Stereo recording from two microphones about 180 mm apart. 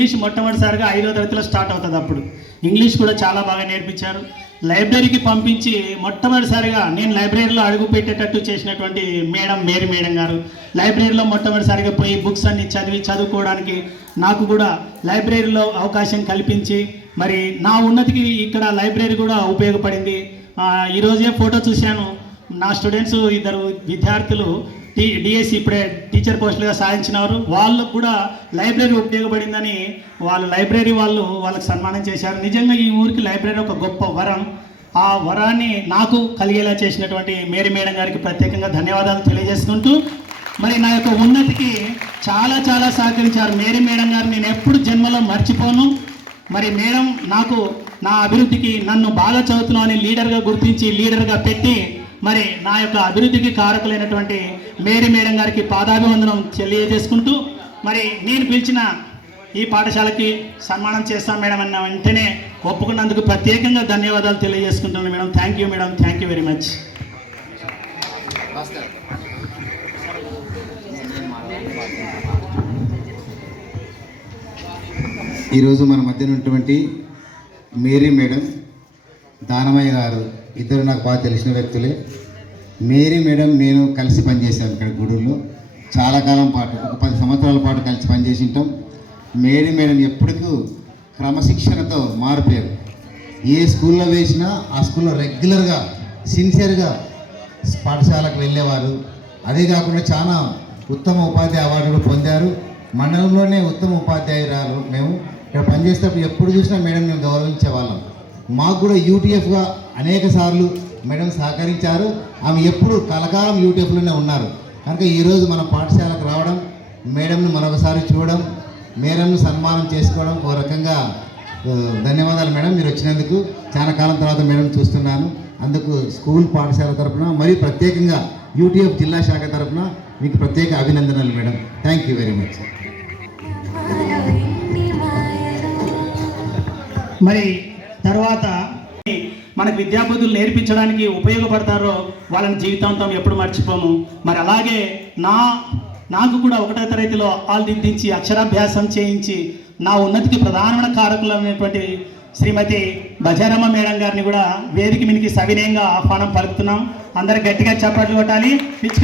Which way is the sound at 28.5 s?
45° right (ahead or behind).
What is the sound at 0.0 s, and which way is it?
A man's voice, 45° right (ahead or behind).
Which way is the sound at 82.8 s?
55° right (ahead or behind).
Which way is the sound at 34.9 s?
45° right (ahead or behind).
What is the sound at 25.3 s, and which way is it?
A man's voice, 45° right (ahead or behind).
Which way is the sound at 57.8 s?
45° right (ahead or behind).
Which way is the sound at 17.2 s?
40° right (ahead or behind).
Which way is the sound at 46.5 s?
45° right (ahead or behind).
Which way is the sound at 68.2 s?
45° right (ahead or behind).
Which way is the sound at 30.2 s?
45° right (ahead or behind).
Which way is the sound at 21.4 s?
40° right (ahead or behind).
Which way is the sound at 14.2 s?
40° right (ahead or behind).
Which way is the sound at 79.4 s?
50° right (ahead or behind).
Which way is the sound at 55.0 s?
40° right (ahead or behind).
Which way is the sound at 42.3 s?
45° right (ahead or behind).